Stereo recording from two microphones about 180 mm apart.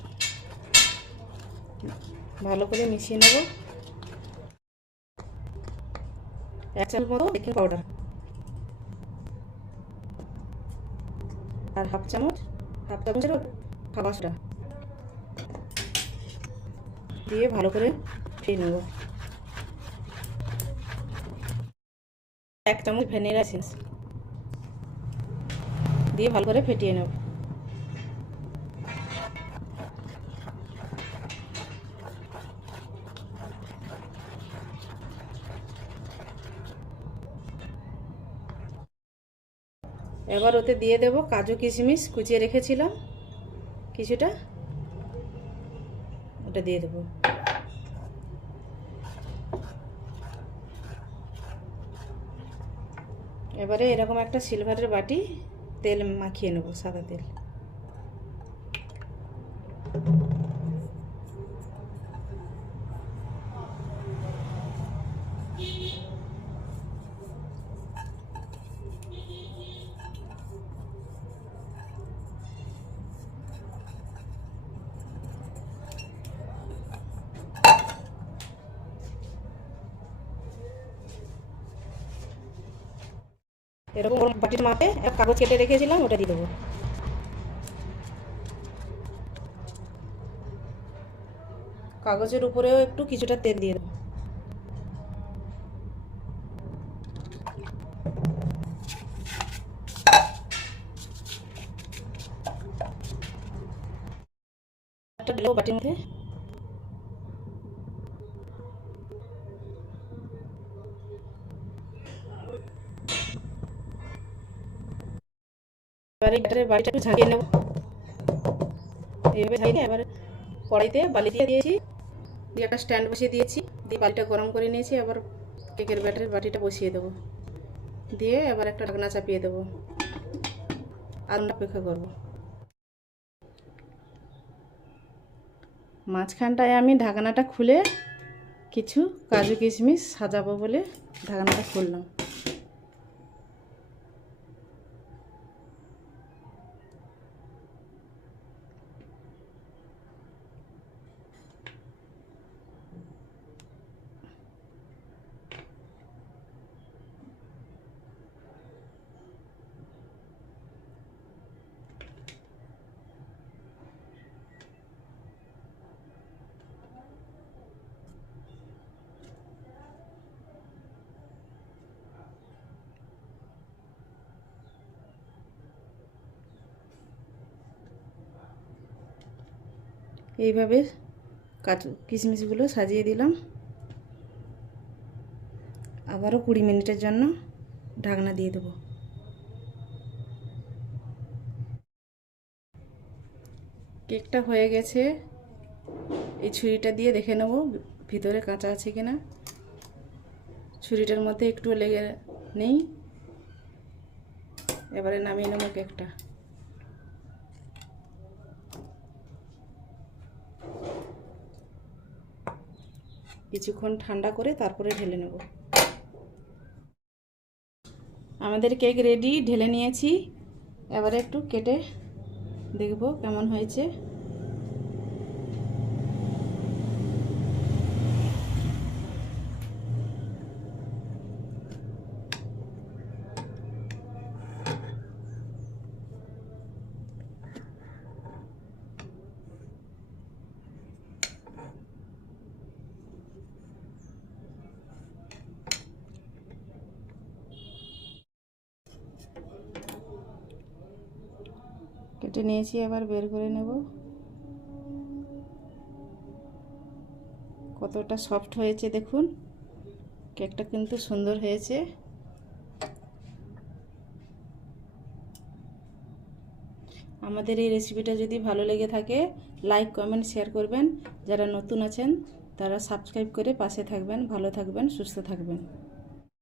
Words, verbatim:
ভালো করে মিশিয়ে নেব। এক চামচ মতো বেকিং পাউডার আর হাফ চামচ হাফ চামচের খাবার সোডা দিয়ে ভালো করে ফেটিয়ে নেব। এক চামচ ভ্যানিলা এসেন্স দিয়ে ভালো করে ফেটিয়ে নেব। এবার ওতে দিয়ে দেব কাজু কিশমিশ কুচিয়ে রেখেছিলাম কিছুটা, ওটা দিয়ে দেব। এবারে এরকম একটা সিলভারের বাটি তেল মাখিয়ে নেব, সাদা তেল। এরকম বাটির মাপে এক কাগজ কেটে রেখেছিলাম, ওটা দিয়ে দেবো। কাগজের উপরেও একটু কিছুটা তেল দিয়ে দেবো। একটা ঢেলে বাটির মধ্যে এবারে ব্যাটারের বাটিটা একটু ঝাঁকিয়ে নেব। এইভাবে ঝাঁকিয়ে এবার কড়াইতে বালি দিয়ে দিয়েছি, দিয়ে একটা স্ট্যান্ড বসিয়ে দিয়েছি, দিয়ে বালিটা গরম করে নিয়েছি। আবার কেকের ব্যাটারের বাটিটা বসিয়ে দেবো, দিয়ে এবার একটা ঢাকনা চাপিয়ে দেবো আর অপেক্ষা করব। মাঝখানটায় আমি ঢাকনাটা খুলে কিছু কাজু কিশমিশ সাজাবো বলে ঢাকনাটা খুললাম। এইভাবে কাজু কিশমিশগুলো সাজিয়ে দিলাম। আবারও কুড়ি মিনিটের জন্য ঢাকনা দিয়ে দেব। কেকটা হয়ে গেছে, এই ছুরিটা দিয়ে দেখে নেব ভিতরে কাঁচা আছে কিনা। ছুরিটার মধ্যে একটু লেগে নেই। এবারে নামিয়ে নেব কেকটা। কিছুক্ষণ ঠান্ডা করে তারপরে ঢেলে নেব। আমাদের কেক রেডি, ঢেলে নিয়েছি। এবারে একটু কেটে দেখব কেমন হয়েছে। কেটে নিয়েছি, আবার বের করে নেব। কতটা সফট হয়েছে দেখুন, কেকটা কিন্তু সুন্দর হয়েছে। আমাদের এই রেসিপিটা যদি ভালো লেগে থাকে লাইক কমেন্ট শেয়ার করবেন। যারা নতুন আছেন তারা সাবস্ক্রাইব করে পাশে থাকবেন। ভালো থাকবেন, সুস্থ থাকবেন।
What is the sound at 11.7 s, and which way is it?
A woman's voice, 35° right (ahead or behind).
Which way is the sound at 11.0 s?
Centre (ahead or behind).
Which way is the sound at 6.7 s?
35° right (ahead or behind).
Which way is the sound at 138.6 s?
5° right (ahead or behind).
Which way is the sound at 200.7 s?
60° right (ahead or behind).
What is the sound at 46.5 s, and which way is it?
A woman's voice, 45° right (ahead or behind).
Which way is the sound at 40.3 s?
50° right (ahead or behind).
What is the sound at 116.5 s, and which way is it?
Speech, 40° right (ahead or behind).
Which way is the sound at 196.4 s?
60° right (ahead or behind).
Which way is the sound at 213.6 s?
40° right (ahead or behind).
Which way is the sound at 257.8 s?
35° right (ahead or behind).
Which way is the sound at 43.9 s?
45° right (ahead or behind).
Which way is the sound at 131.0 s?
60° right (ahead or behind).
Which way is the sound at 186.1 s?
55° right (ahead or behind).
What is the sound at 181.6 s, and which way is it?
A woman's voice, 50° right (ahead or behind).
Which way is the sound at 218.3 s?
35° right (ahead or behind).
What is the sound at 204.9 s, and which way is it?
Speech, 65° right (ahead or behind).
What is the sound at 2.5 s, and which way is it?
Speech, 50° left (ahead or behind).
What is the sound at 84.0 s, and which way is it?
Speech, 45° left (ahead or behind).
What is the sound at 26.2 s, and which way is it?
Speech, 35° right (ahead or behind).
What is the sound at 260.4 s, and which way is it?
Speech, 30° right (ahead or behind).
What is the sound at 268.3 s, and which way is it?
A woman's voice, 40° right (ahead or behind).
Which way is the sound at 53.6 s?
40° right (ahead or behind).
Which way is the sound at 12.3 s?
Centre (ahead or behind).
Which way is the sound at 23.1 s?
40° right (ahead or behind).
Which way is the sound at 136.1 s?
Centre (ahead or behind).